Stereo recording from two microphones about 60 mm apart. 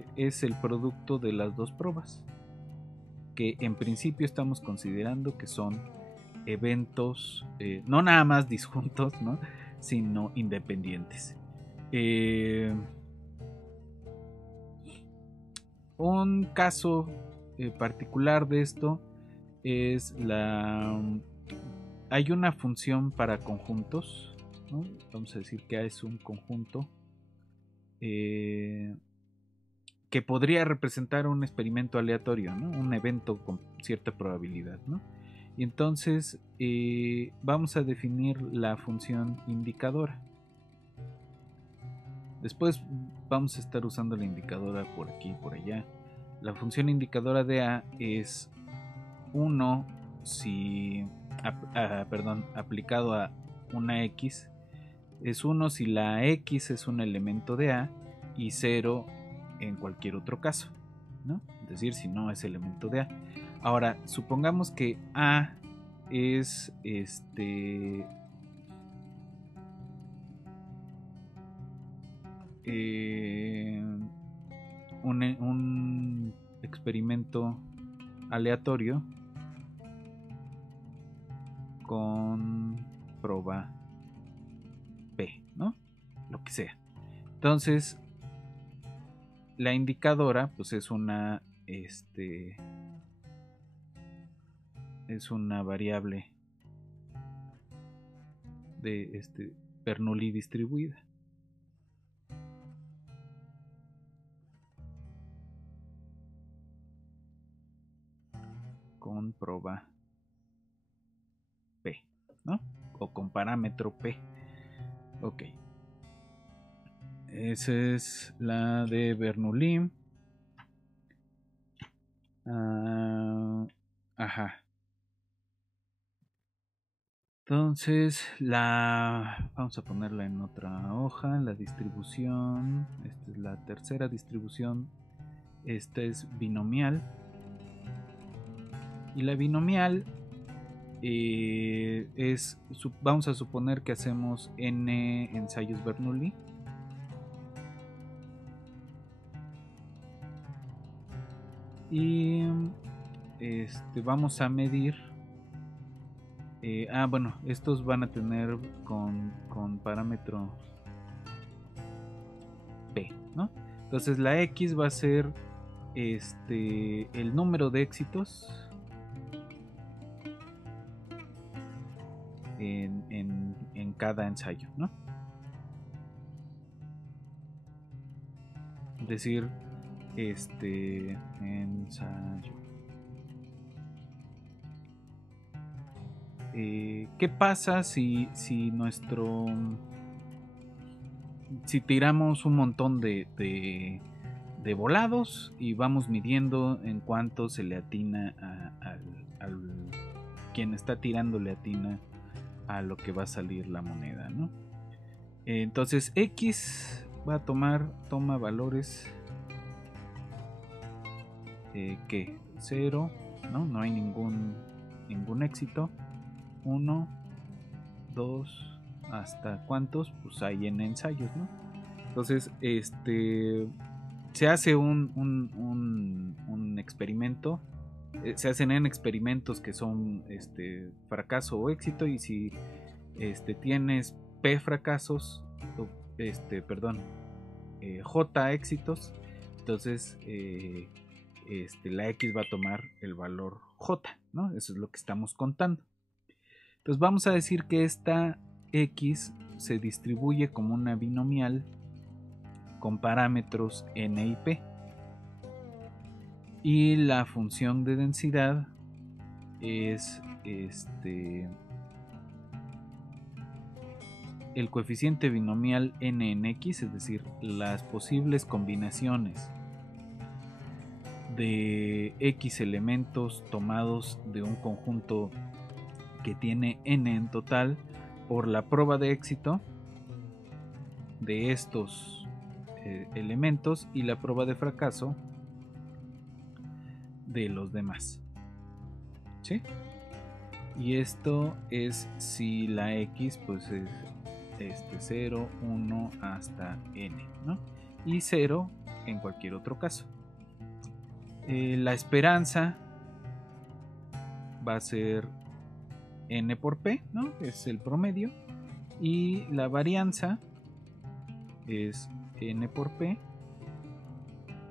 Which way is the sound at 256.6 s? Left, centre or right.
Centre.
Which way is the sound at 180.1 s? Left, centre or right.
Centre.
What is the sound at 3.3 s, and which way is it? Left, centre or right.
Speech, centre.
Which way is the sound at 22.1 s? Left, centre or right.
Centre.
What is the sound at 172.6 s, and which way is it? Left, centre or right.
Music, centre.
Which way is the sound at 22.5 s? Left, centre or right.
Centre.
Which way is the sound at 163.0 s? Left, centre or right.
Centre.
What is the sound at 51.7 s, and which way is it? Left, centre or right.
Speech, centre.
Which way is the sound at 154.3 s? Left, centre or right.
Centre.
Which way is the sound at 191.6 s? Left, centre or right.
Centre.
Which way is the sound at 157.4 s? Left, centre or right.
Centre.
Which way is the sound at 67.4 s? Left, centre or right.
Centre.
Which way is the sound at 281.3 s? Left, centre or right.
Centre.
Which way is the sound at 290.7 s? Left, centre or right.
Centre.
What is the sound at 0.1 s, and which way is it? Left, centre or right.
Speech, centre.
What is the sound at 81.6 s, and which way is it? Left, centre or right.
Music, centre.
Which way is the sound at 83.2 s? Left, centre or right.
Centre.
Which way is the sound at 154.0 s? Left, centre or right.
Centre.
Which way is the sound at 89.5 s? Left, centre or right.
Centre.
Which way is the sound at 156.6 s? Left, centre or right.
Centre.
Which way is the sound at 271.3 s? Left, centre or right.
Centre.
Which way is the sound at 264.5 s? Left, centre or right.
Centre.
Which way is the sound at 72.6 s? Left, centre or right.
Centre.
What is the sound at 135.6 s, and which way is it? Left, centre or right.
Speech, centre.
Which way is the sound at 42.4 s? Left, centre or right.
Centre.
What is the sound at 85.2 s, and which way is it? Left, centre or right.
Music, centre.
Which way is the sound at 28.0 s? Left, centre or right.
Centre.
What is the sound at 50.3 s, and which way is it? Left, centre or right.
Music, centre.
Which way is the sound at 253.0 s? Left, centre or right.
Centre.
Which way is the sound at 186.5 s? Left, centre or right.
Centre.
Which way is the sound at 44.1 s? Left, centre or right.
Centre.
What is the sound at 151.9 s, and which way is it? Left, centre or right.
Speech, centre.